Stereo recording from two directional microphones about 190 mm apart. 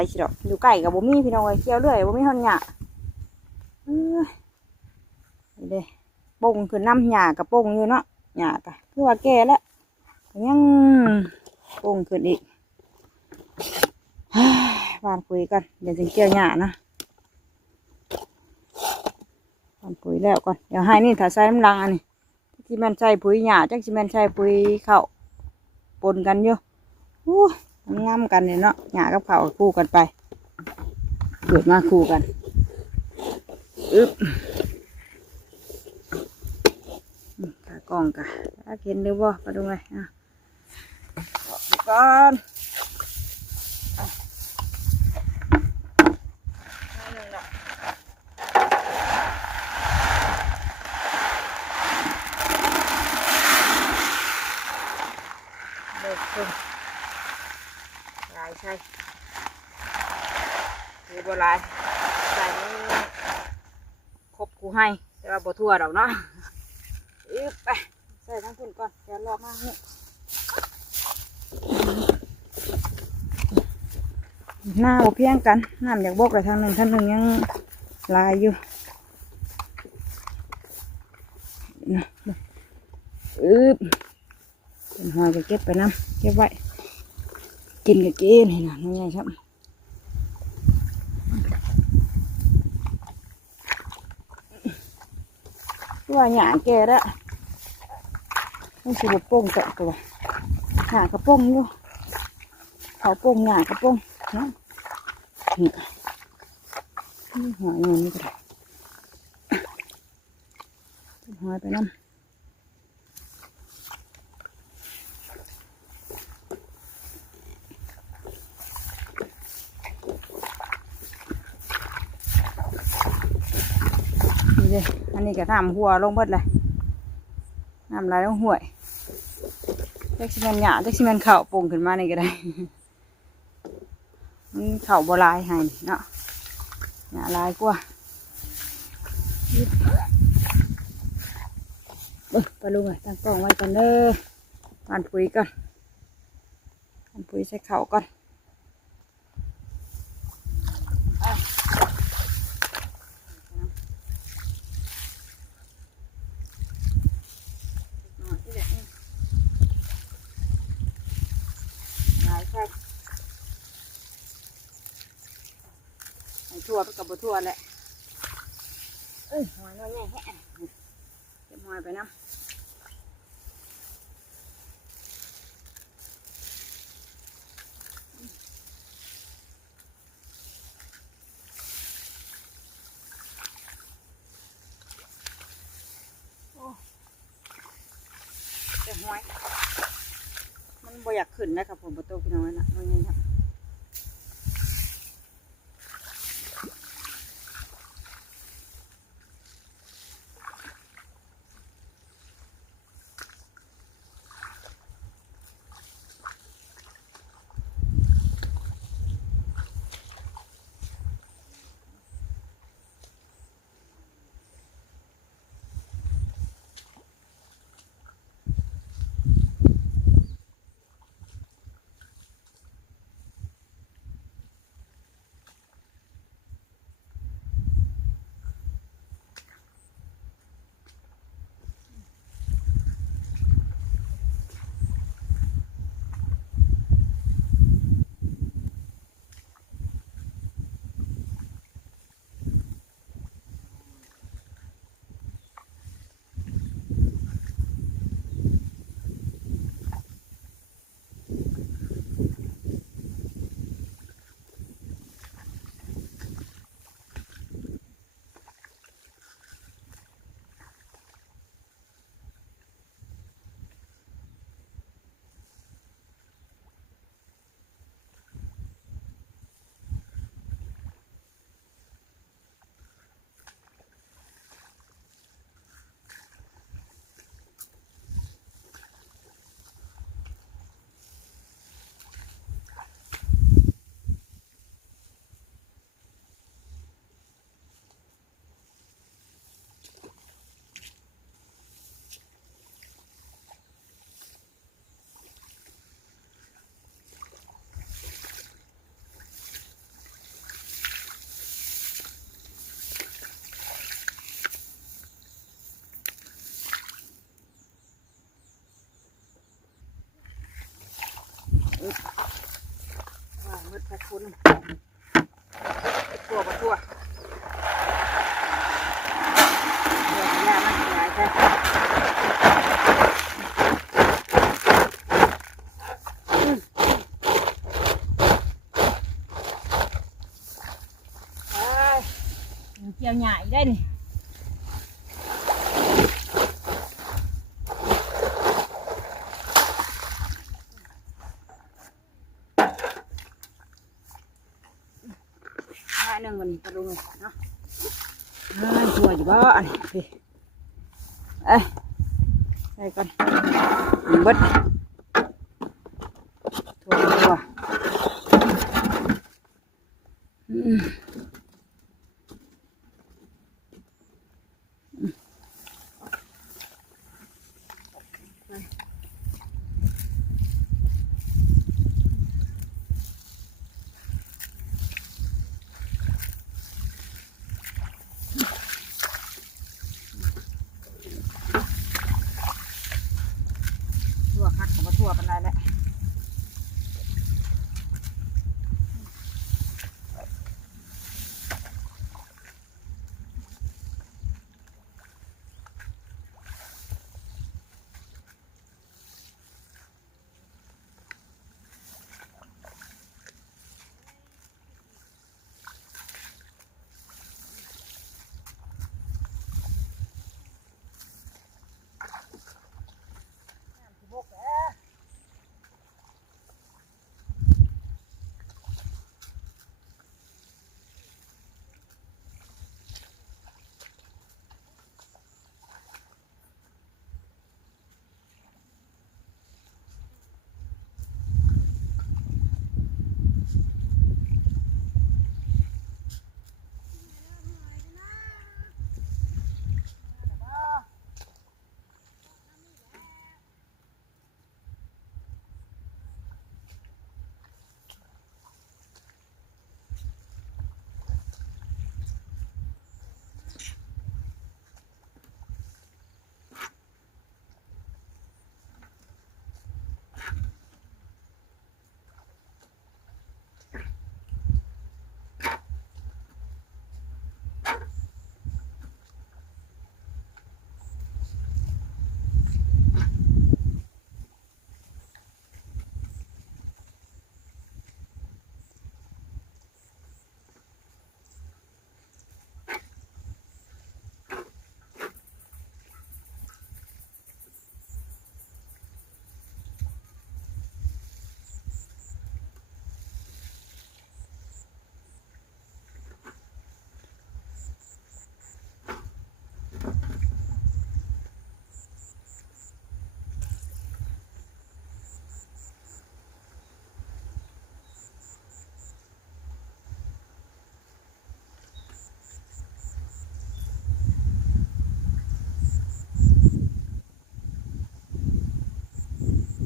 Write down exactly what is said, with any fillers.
สิดอกอยู่ใกล้กับบ่มีพี่น้องเกี่ยวเรื่อยบ่มีหอนหญ้าเอ้ยนี่เด้ปงคือน้ำหญ้ากับปงอยู่เนาะหญ้ากะคือว่าแก่แล้วยังปงขึ้นอีกวานปุ๋ยกันเดี๋ยวจะเกี่ยวหญ้านะวานปุ๋ยแล้วก่อนเดี๋ยวให้นี่ถ้าใส่น้ำลังอันนี้ที่มันใส่ปุ๋ยหญ้าจักที่มันใส่ปุ๋ยข้าวปนกันอยู่อู้งามกันเนี่ยเนาะหญ้ากับข้าวคู่กันไปเกิดมาคู่กันอึ๊บกะกล่องกะเห็นดูบ่มาดูไงอ่ะก่อนเด็กคนลายใช่คือโบราณใส่ครบกูให้แต่ว่าบ่ทั่วดอกเนาะอึ๊บไปใส่ทั้งคุณก่อนเดี๋ยวรอมาเนี่ยหน้าบ่เพียงกันน้ำอยากบกเลยทางหนึ่งทางหนึ่งยังลายอยู่นะอึ๊บเป็นหอยจะเก็บไปน้ำเก็บไว้กินกับกินเห็นไหมนี่ไงครับว่าหยาแก่แล้วนี่สิบโป่งเตะตัวหยากระโป่งอยู่เขาโป่งหยากระโป่งเนาะนี่หอยนี่ก็ได้หอยไปน้ำอันนี้ก็น้ำหัวลงเบิดเลยน้ำไหลลงห่วยเล็กซีเมนหยาเล็กซีเมนเข่าปุ่งขึ้นมานี่ก็ได้มันเข่าบัวลายให้เนาะหยาลายกว่าเออไปลุงเลยตั้งกล้องไว้กันเด้อปั่นปุ๋ยก่อนปั่นปุ๋ยใส่เข่าก่อนทั่วไปกับบัวทั่วแหละเอ้ยหอยน้อยใหญ่แฮะเก็บหอยไปน้ำโอ้เก็บหอยมันบ่อยากขึ้นนะครับผมประตูพี่น้องนะน้อยใหญ่ครับ ว่ามืดแค่คุณตัวประตัวเดี๋ยวยามันหลายแค่เกี่ยวใหญ่ได้นี่หนึ่งวันนี้ตะลุงเนาะสวยอยู่บ้านสิเอ้ยใส่ก่อนเบิดถั่วถั่วอืมทั่วกันได้แหละ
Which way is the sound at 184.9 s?
5° right (ahead or behind).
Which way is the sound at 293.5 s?
55° right (ahead or behind).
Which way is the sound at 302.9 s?
50° right (ahead or behind).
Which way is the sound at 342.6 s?
Centre (ahead or behind).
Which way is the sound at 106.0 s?
10° left (ahead or behind).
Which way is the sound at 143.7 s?
40° left (ahead or behind).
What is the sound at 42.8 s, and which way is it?
Dog, 35° right (ahead or behind).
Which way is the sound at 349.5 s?
15° right (ahead or behind).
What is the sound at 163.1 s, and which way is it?
Boat, 10° right (ahead or behind).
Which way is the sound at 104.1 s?
15° left (ahead or behind).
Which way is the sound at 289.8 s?
35° right (ahead or behind).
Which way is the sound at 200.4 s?
10° left (ahead or behind).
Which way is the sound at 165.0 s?
55° right (ahead or behind).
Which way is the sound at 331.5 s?
30° right (ahead or behind).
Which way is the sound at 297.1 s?
50° right (ahead or behind).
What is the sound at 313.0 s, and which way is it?
Dog, 10° right (ahead or behind).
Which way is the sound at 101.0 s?
40° left (ahead or behind).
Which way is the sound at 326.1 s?
25° right (ahead or behind).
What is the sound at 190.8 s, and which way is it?
Speech, centre (ahead or behind).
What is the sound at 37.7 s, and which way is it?
Speech, 5° right (ahead or behind).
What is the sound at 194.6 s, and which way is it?
Snake, 15° right (ahead or behind).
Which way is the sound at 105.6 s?
25° left (ahead or behind).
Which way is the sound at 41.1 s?
20° right (ahead or behind).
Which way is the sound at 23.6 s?
5° right (ahead or behind).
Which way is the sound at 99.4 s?
15° left (ahead or behind).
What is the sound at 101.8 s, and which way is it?
Dog, 15° left (ahead or behind).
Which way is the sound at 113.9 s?
25° left (ahead or behind).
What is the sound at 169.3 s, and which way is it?
Speech, 15° right (ahead or behind).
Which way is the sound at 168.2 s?
10° right (ahead or behind).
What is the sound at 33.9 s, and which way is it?
Speech, 10° right (ahead or behind).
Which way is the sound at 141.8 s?
20° left (ahead or behind).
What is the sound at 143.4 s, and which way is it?
Speech, 25° left (ahead or behind).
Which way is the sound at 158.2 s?
Centre (ahead or behind).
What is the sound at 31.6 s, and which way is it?
Speech, 20° right (ahead or behind).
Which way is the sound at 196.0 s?
Centre (ahead or behind).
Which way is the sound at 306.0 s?
45° right (ahead or behind).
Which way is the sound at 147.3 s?
10° left (ahead or behind).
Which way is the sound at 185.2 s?
5° right (ahead or behind).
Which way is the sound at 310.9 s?
30° left (ahead or behind).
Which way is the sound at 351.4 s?
15° right (ahead or behind).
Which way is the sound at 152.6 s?
5° right (ahead or behind).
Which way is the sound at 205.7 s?
20° left (ahead or behind).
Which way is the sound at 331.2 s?
20° right (ahead or behind).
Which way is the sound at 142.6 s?
50° left (ahead or behind).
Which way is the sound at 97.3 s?
10° left (ahead or behind).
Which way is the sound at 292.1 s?
40° right (ahead or behind).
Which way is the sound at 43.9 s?
20° right (ahead or behind).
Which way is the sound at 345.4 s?
5° right (ahead or behind).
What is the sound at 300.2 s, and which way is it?
Trickle, 55° right (ahead or behind).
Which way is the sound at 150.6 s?
25° right (ahead or behind).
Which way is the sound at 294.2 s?
40° right (ahead or behind).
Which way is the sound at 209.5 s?
25° left (ahead or behind).